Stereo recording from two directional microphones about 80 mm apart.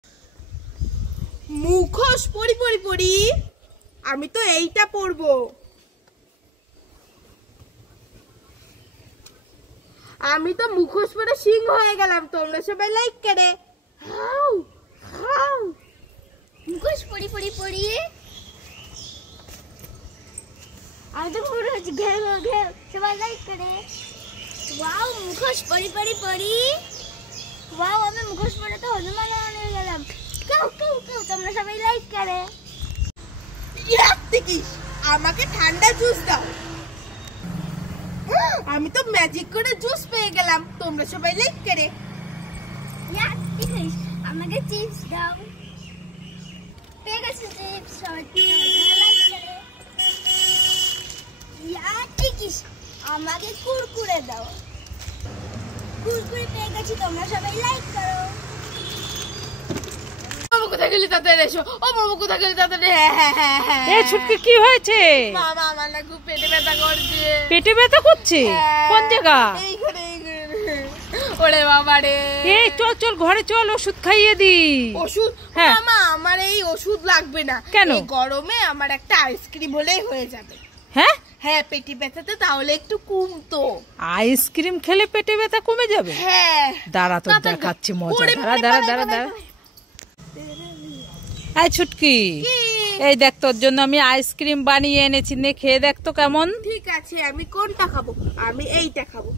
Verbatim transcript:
মুখোশ পরি পরি পরি, আমি তো এইটা পরবো। আমি তো মুখোশ পরে সিংহ হয়ে গেলাম, তোমরা সবাই লাইক করে হাউ হাউ। মুখোশ পরি পরি পরি, আমি তো পুরো ঘের ঘের, সবাই লাইক করে। ওয়াও, মুখোশ পরি পরি পরি, ওয়াও আমি মুখোশ পরে তো হনুমান হয়ে গেলাম। কেউ কেউ কেউ, তোমরা সবাই লাইক করে। আমাকে ঠান্ডা জুস দাও, আমি তো ম্যাজিক করে জুস পেয়ে গেলাম, তোমরা সবাই লাইক করে। আমাকে চিপস দাও, পেয়ে গেছে চিপস, সবাই লাইক করে। আমাকে কুরকুরে দাও, কুরকুরে পেয়ে গেছি, তোমরা সবাই লাইক করো। মামা কোথায় গেলি, তাড়াতাড়ি এসো। ও মামা কোথায় গেলি, তাড়াতাড়ি। এ ছুটকি, কি হয়েছে? মামা আমার না খুব পেটে ব্যথা করছে। পেটে ব্যথা করছে? কোন জায়গা? এইখানে এইখানে। ওরে বাবা রে। এই চল চল ঘরে চল, ওষুধ খাইয়ে দি। ওষুধ? মামা আমার এই ওষুধ লাগবে না। কেন? এই গরমে আমার একটা আইসক্রিম হলেই হয়ে যাবে। হ্যাঁ হ্যাঁ, পেটে ব্যথাতে তাহলে একটু কমতো। আইসক্রিম খেলে পেটে ব্যথা কমে যাবে? হ্যাঁ। দাঁড়া তো দেখাচ্ছি মজা। দাঁড়া দাঁড়া দাঁড়া দাঁড়া। এই ছুটকি, এই দেখ তোর জন্য আমি আইসক্রিম বানিয়ে এনেছি, নে খেয়ে দেখ তো কেমন। ঠিক আছে, আমি কোনটা খাবো? আমি এইটা খাবো।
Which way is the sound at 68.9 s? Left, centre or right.
Centre.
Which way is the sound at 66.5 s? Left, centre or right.
Left.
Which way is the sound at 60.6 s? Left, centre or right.
Left.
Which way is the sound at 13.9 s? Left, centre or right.
Left.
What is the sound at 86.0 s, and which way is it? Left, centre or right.
Speech, left.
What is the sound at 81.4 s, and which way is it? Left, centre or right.
A woman's voice, left.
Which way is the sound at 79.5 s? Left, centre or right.
Left.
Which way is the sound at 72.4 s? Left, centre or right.
Centre.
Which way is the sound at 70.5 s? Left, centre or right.
Left.